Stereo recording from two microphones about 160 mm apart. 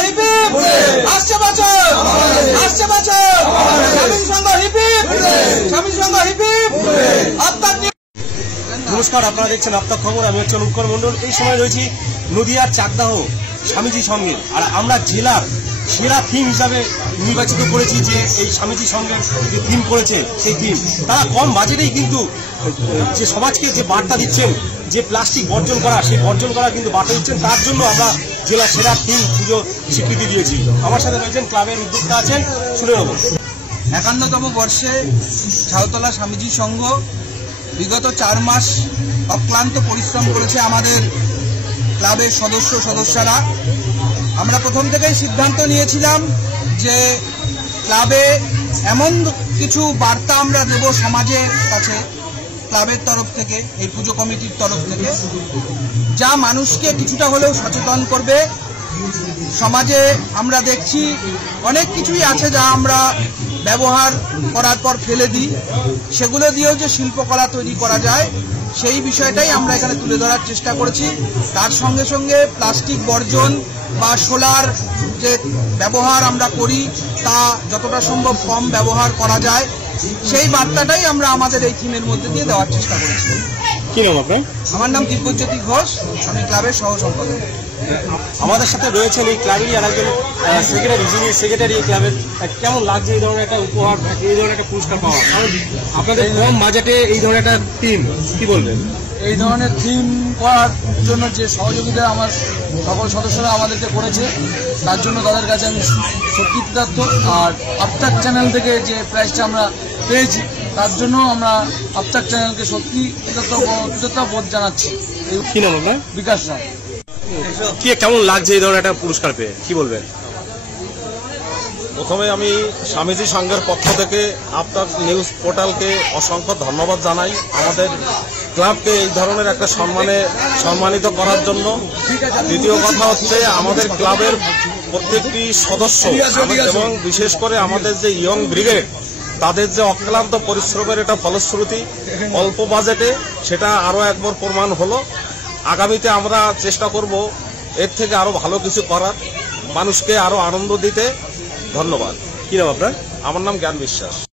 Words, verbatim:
আসছে বছর আসছে বছর শ্রমিক সংঘ হিপিপ শ্রমিক সংঘ হিপিপ। নমস্কার, আপনারা দেখছেন আপনার খবর। আমি হচ্ছেন উৎকল মন্ডল। এই সময় রয়েছি নদিয়ার চাকদাহ স্বামীজি সংঘের, আর আমরা জেলার সেরা থিম হিসাবে নির্বাচিত করেছি যে এই স্বামীজি সংঘের যে থিম করেছে সেই থিম। তারা কম বাজেটেই কিন্তু যে সমাজকে যে বার্তা দিচ্ছেন যে প্লাস্টিক বর্জন করা, সেই বর্জন করা কিন্তু বার্তা দিচ্ছেন। তার জন্য আমরা জেলা সেরা থিম পুজো স্বীকৃতি দিয়েছি। আমার সাথে রয়েছেন ক্লাবের উদ্যোক্তা আছেন, শুনে নেব। একান্নতম বর্ষে ঝাউতলা স্বামীজি সংঘ বিগত চার মাস অক্লান্ত পরিশ্রম করেছে আমাদের ক্লাবের সদস্য সদস্যরা। আমরা প্রথম থেকেই সিদ্ধান্ত নিয়েছিলাম যে ক্লাবে এমন কিছু বার্তা আমরা দেব সমাজের কাছে ক্লাবের তরফ থেকে, এই পুজো কমিটির তরফ থেকে, যা মানুষকে কিছুটা হলেও সচেতন করবে। সমাজে আমরা দেখছি অনেক কিছুই আছে যা আমরা ব্যবহার করার পর ফেলে দিই, সেগুলো দিয়েও যে শিল্পকলা তৈরি করা যায় সেই বিষয়টাই আমরা এখানে তুলে ধরার চেষ্টা করেছি। তার সঙ্গে সঙ্গে প্লাস্টিক বর্জন বা সোলার যে ব্যবহার আমরা করি তা যতটা সম্ভব কম ব্যবহার করা যায় সেই বার্তাটাই আমরা আমাদের এই থিমের মধ্যে দিয়ে দেওয়ার চেষ্টা করেছি। কি নাম আপনার? আমার নাম দিব্যজ্যোতি ঘোষ, আমি ক্লাবের সহ সম্পাদক। আমাদের সাথে রয়েছেন এই ক্লাবেরই আর একজন সেক্রেটারি, যিনি সেক্রেটারি ক্লাবের। কেমন লাগছে এই ধরনের একটা উপহার, এই ধরনের একটা পুরস্কার পাওয়া? আপনাদের কম বাজেটে এই ধরনের একটা থিম, কি বলবেন? এই ধরনের থিম করার জন্য যে সহযোগিতা আমার সকল সদস্যরা আমাদেরকে করেছে তার জন্য তাদের কাছে আমি সত্যি কৃতার্থ। আর আফতার চ্যানেল থেকে যে প্রাইজটা আমরা পেয়েছি তার জন্য আমরা আফতার চ্যানেলকে সত্যি কৃতজ্ঞতাবোধ জানাচ্ছি। কি নাম আপনার? বিকাশ রায়। কি কেমন লাগছে এই ধরনের একটা পুরস্কার পেয়ে, কি বলবেন? প্রথমে আমি স্বামীজি সংঘের পক্ষ থেকে আফতার নিউজ পোর্টালকে অসংখ্য ধন্যবাদ জানাই আমাদের ক্লাবকে এই ধরনের একটা সম্মানে সম্মানিত করার জন্য। দ্বিতীয় কথা হচ্ছে আমাদের ক্লাবের প্রত্যেকটি সদস্য এবং বিশেষ করে আমাদের যে ইয়ং ব্রিগেড, তাদের যে অক্লান্ত পরিশ্রমের এটা ফলশ্রুতি অল্প বাজেটে সেটা আরও একবার প্রমাণ হলো। আগামীতে আমরা চেষ্টা করব এর থেকে আরও ভালো কিছু করার, মানুষকে আরও আনন্দ দিতে। ধন্যবাদ। কি নাম আপনার? আমার নাম জ্ঞান বিশ্বাস।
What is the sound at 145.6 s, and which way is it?
A man's voice, 5° right (ahead or behind).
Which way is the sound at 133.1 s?
15° right (ahead or behind).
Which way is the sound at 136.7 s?
Centre (ahead or behind).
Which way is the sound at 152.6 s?
Centre (ahead or behind).